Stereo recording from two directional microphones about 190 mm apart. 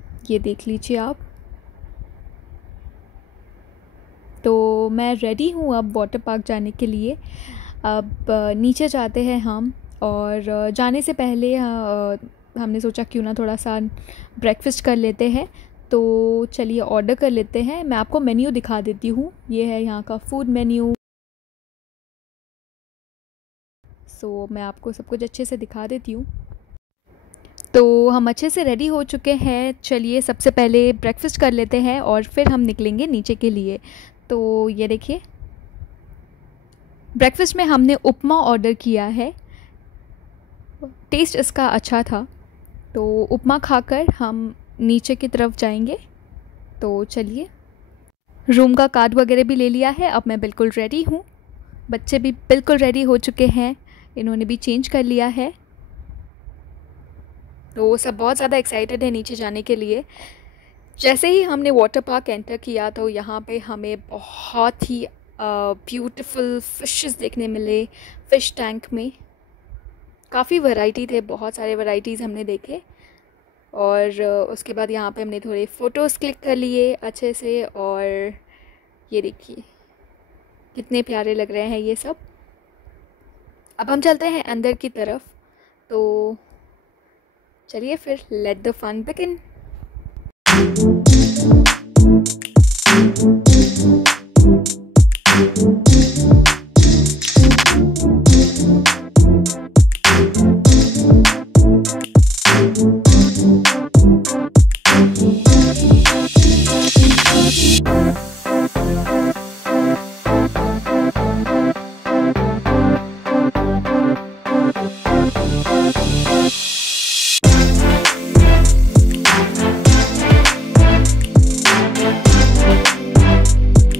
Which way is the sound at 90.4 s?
Centre (ahead or behind).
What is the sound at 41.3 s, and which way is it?
Speech, 45° left (ahead or behind).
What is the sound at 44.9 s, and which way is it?
Speech, 45° left (ahead or behind).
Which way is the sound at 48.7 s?
50° left (ahead or behind).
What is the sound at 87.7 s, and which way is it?
A woman's voice, 45° left (ahead or behind).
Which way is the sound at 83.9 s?
45° left (ahead or behind).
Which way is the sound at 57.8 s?
50° left (ahead or behind).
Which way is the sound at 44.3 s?
30° left (ahead or behind).